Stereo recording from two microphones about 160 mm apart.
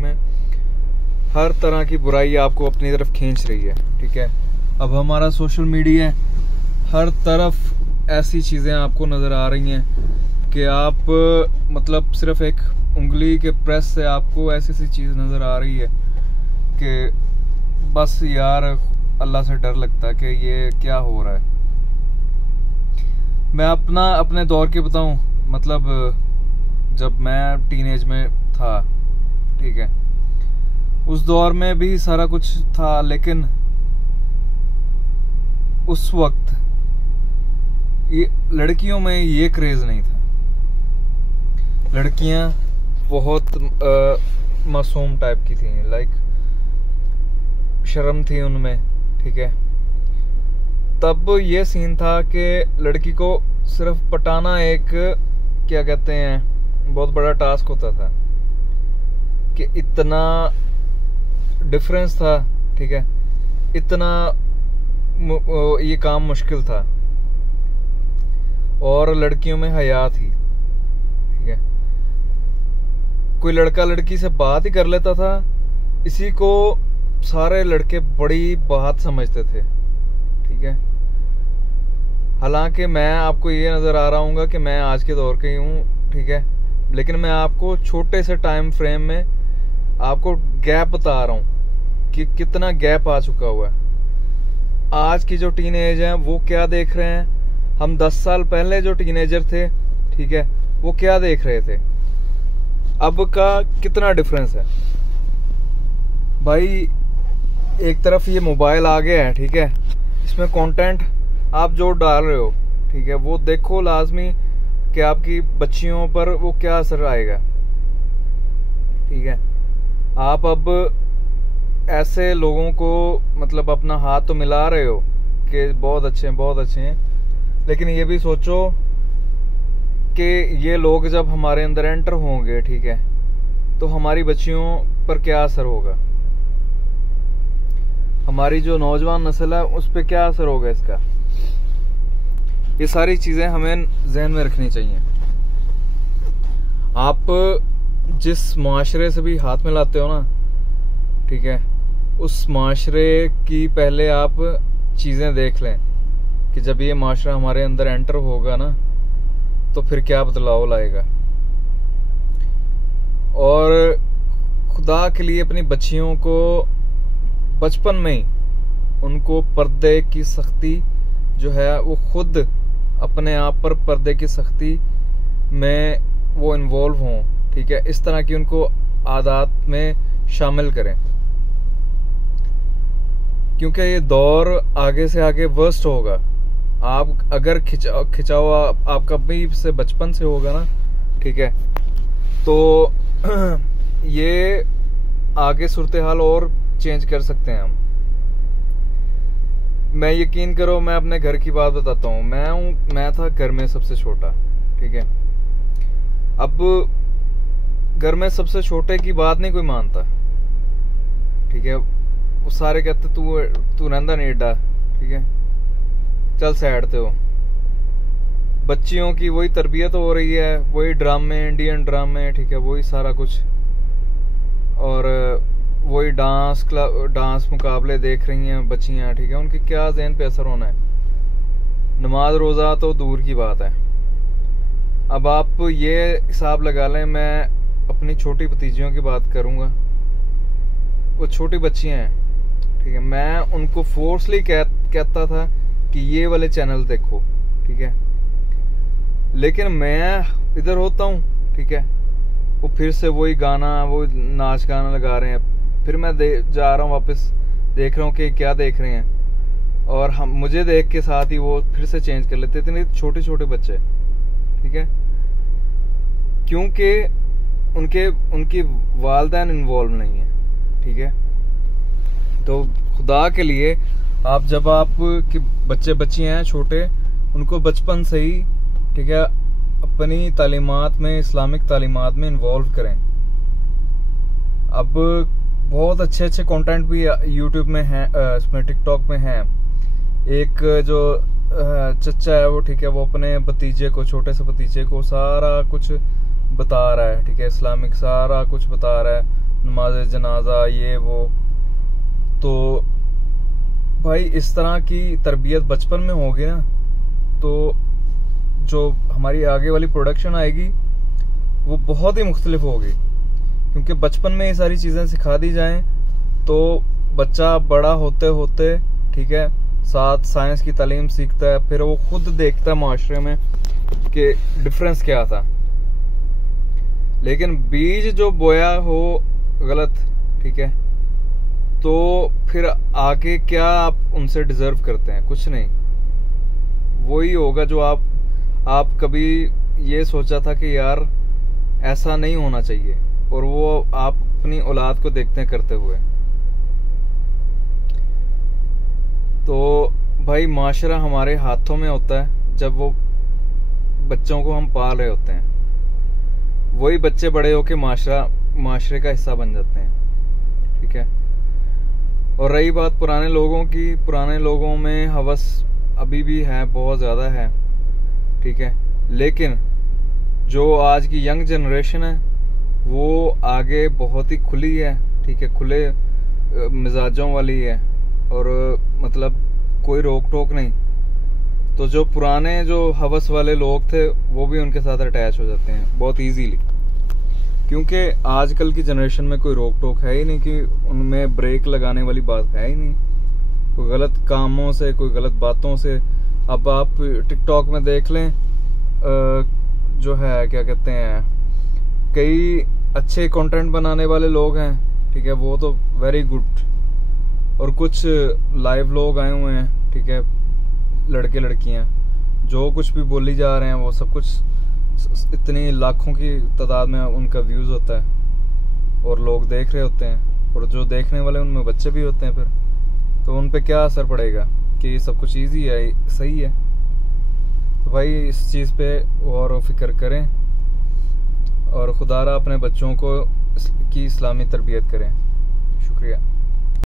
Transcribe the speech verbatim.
में हर तरह की बुराई आपको अपनी तरफ खींच रही है, ठीक है। अब हमारा सोशल मीडिया हर तरफ ऐसी चीज़ें आपको नज़र आ रही हैं कि आप मतलब सिर्फ एक उंगली के प्रेस से आपको ऐसी सी चीज़ नज़र आ रही है कि बस यार अल्लाह से डर लगता है कि ये क्या हो रहा है। मैं अपना अपने दौर के बताऊं, मतलब जब मैं टीनेज में था, ठीक है, उस दौर में भी सारा कुछ था, लेकिन उस वक्त ये लड़कियों में ये क्रेज नहीं था। लड़कियां बहुत मासूम टाइप की थी, लाइक शर्म थी उनमें, ठीक है। तब ये सीन था कि लड़की को सिर्फ पटाना एक क्या कहते हैं बहुत बड़ा टास्क होता था, कि इतना डिफरेंस था, ठीक है, इतना ये काम मुश्किल था, और लड़कियों में हया थी, ठीक है। कोई लड़का लड़की से बात ही कर लेता था, इसी को सारे लड़के बड़ी बात समझते थे, ठीक है। हालांकि मैं आपको ये नज़र आ रहा हूँ कि मैं आज के दौर के ही हूँ, ठीक है, लेकिन मैं आपको छोटे से टाइम फ्रेम में आपको गैप बता रहा हूँ कि कितना गैप आ चुका हुआ है। आज की जो टीनेज है वो क्या देख रहे हैं, हम दस साल पहले जो टीनेजर थे, ठीक है, वो क्या देख रहे थे, अब का कितना डिफरेंस है भाई। एक तरफ ये मोबाइल आ गया है, ठीक है, इसमें कंटेंट आप जो डाल रहे हो, ठीक है, वो देखो लाजमी कि आपकी बच्चियों पर वो क्या असर आएगा, ठीक है। आप अब ऐसे लोगों को मतलब अपना हाथ तो मिला रहे हो कि बहुत अच्छे हैं बहुत अच्छे हैं, लेकिन ये भी सोचो कि ये लोग जब हमारे अंदर एंटर होंगे, ठीक है, तो हमारी बच्चियों पर क्या असर होगा, हमारी जो नौजवान नस्ल है उस पर क्या असर होगा इसका। ये सारी चीजें हमें जहन में रखनी चाहिए। आप जिस माशरे से भी हाथ मिलाते हो ना, ठीक है, उस माशरे की पहले आप चीजें देख लें कि जब ये माशरा हमारे अंदर एंटर होगा ना तो फिर क्या बदलाव लाएगा। और खुदा के लिए अपनी बच्चियों को बचपन में ही उनको पर्दे की सख्ती जो है वो खुद अपने आप पर पर्दे की सख्ती में वो इन्वॉल्व हों, ठीक है, इस तरह की उनको आदत में शामिल करें, क्योंकि ये दौर आगे से आगे वर्स्ट होगा। आप अगर खिंचा खिंचाव आपका भी से बचपन से होगा ना, ठीक है, तो ये आगे सूरत हाल और चेंज कर सकते हैं हम। मैं यकीन करो, मैं अपने घर की बात बताता हूँ। मैं हूँ मैं था घर में सबसे छोटा, ठीक है। अब घर में सबसे छोटे की बात नहीं कोई मानता, ठीक है, वो सारे कहते तू तू रहंदा नहीं एडा, ठीक है, चल साइड ते हो। बच्चियों की वही तरबियत हो रही है, वही ड्रामे, इंडियन ड्रामे, ठीक है, वही सारा कुछ, और वही डांस डांस मुकाबले देख रही हैं बच्चियां, ठीक है। उनके क्या ज़हन पे असर होना है, नमाज रोज़ा तो दूर की बात है। अब आप ये हिसाब लगा लें, मैं अपनी छोटी भतीजियों की बात करूँगा, वो छोटी बच्चियाँ हैं, ठीक है। मैं उनको फोर्सली कह, कहता था कि ये वाले चैनल देखो, ठीक है, लेकिन मैं इधर होता हूँ, ठीक है, वो फिर से वही गाना, वो नाच गाना लगा रहे हैं। फिर मैं दे, जा रहा हूँ वापस, देख रहा हूँ कि क्या देख रहे हैं, और हम मुझे देख के साथ ही वो फिर से चेंज कर लेते थे। छोटे छोटे बच्चे, ठीक है, क्योंकि उनके उनकी वालिदैन इन्वॉल्व नहीं है, ठीक है। तो खुदा के लिए आप, जब आप के बच्चे बच्चियां हैं छोटे, उनको बचपन से ही, ठीक है, अपनी तालीमात में, इस्लामिक तालीमात में इन्वॉल्व करें। अब बहुत अच्छे अच्छे कंटेंट भी यूट्यूब में हैं, इसमें टिकटॉक में हैं। एक जो चचा है वो, ठीक है, वो अपने भतीजे को, छोटे से भतीजे को सारा कुछ बता रहा है, ठीक है, इस्लामिक सारा कुछ बता रहा है, नमाज जनाजा ये वो। तो भाई इस तरह की तरबियत बचपन में होगी ना, तो जो हमारी आगे वाली प्रोडक्शन आएगी वो बहुत ही मुख्तलिफ होगी, क्योंकि बचपन में ये सारी चीज़ें सिखा दी जाएं तो बच्चा बड़ा होते होते, ठीक है, साथ साइंस की तालीम सीखता है, फिर वो खुद देखता है माशरे में कि डिफरेंस क्या था। लेकिन बीज जो बोया हो गलत, ठीक है, तो फिर आगे क्या आप उनसे डिजर्व करते हैं? कुछ नहीं। वही होगा जो आप आप कभी ये सोचा था कि यार ऐसा नहीं होना चाहिए, और वो आप अपनी औलाद को देखते हैं करते हुए। तो भाई माशरा हमारे हाथों में होता है जब वो बच्चों को हम पाल रहे होते हैं, वही बच्चे बड़े होके माशरा माशरे का हिस्सा बन जाते हैं, ठीक है। और रही बात पुराने लोगों की, पुराने लोगों में हवस अभी भी है, बहुत ज़्यादा है, ठीक है, लेकिन जो आज की यंग जनरेशन है वो आगे बहुत ही खुली है, ठीक है, खुले मिजाजों वाली है, और मतलब कोई रोक टोक नहीं। तो जो पुराने जो हवस वाले लोग थे वो भी उनके साथ अटैच हो जाते हैं बहुत इजीली, क्योंकि आजकल की जनरेशन में कोई रोक टोक है ही नहीं, कि उनमें ब्रेक लगाने वाली बात है ही नहीं। कोई गलत कामों से, कोई गलत बातों से, अब आप टिकटॉक में देख लें, जो है क्या कहते हैं, कई अच्छे कंटेंट बनाने वाले लोग हैं, ठीक है, वो तो वेरी गुड, और कुछ लाइव लोग आए हुए हैं, ठीक है, लड़के लड़कियां, जो कुछ भी बोली जा रहे हैं वो सब कुछ इतनी लाखों की तादाद में उनका व्यूज होता है और लोग देख रहे होते हैं, और जो देखने वाले उनमें बच्चे भी होते हैं, फिर तो उन पे क्या असर पड़ेगा कि ये सब कुछ इजी है, सही है। तो भाई इस चीज़ पे गौर व फिक्र करें, और खुदारा अपने बच्चों को की इस्लामी तरबियत करें। शुक्रिया।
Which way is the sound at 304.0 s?
15° left (ahead or behind).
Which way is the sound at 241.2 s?
Centre (ahead or behind).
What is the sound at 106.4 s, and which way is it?
Speech, 15° left (ahead or behind).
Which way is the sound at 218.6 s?
5° left (ahead or behind).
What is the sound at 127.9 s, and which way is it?
Speech, 5° right (ahead or behind).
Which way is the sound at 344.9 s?
5° left (ahead or behind).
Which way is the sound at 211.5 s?
10° left (ahead or behind).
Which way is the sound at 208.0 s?
5° left (ahead or behind).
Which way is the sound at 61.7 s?
Centre (ahead or behind).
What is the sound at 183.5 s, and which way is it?
Speech, 10° left (ahead or behind).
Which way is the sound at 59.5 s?
Centre (ahead or behind).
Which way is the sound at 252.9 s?
Centre (ahead or behind).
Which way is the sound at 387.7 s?
15° left (ahead or behind).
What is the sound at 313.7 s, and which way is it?
Speech, 15° left (ahead or behind).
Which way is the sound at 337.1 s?
Centre (ahead or behind).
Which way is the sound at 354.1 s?
5° left (ahead or behind).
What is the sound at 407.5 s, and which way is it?
Speech, 15° left (ahead or behind).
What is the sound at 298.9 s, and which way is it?
Vehicle, 15° left (ahead or behind).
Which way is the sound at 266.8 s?
5° left (ahead or behind).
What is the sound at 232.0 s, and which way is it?
Speech, 5° left (ahead or behind).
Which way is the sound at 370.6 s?
5° left (ahead or behind).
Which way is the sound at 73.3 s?
Centre (ahead or behind).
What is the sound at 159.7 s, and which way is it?
Speech, 10° left (ahead or behind).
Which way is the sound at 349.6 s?
5° left (ahead or behind).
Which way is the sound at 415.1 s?
15° left (ahead or behind).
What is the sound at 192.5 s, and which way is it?
Speech, 5° left (ahead or behind).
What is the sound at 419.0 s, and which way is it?
Speech, 15° left (ahead or behind).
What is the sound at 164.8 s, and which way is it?
Speech, 10° left (ahead or behind).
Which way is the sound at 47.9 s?
5° right (ahead or behind).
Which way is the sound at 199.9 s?
5° left (ahead or behind).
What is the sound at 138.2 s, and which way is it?
Speech, centre (ahead or behind).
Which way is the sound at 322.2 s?
15° left (ahead or behind).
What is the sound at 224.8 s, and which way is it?
Speech, 5° left (ahead or behind).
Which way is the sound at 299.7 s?
15° left (ahead or behind).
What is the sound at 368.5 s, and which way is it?
Speech, 5° left (ahead or behind).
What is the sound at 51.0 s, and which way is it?
Speech, 5° right (ahead or behind).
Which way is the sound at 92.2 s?
5° left (ahead or behind).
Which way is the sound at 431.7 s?
10° left (ahead or behind).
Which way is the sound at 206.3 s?
5° left (ahead or behind).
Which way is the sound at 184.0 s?
10° left (ahead or behind).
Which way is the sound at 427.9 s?
10° left (ahead or behind).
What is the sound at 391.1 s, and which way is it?
Speech, 10° left (ahead or behind).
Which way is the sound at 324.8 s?
5° left (ahead or behind).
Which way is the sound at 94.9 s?
5° left (ahead or behind).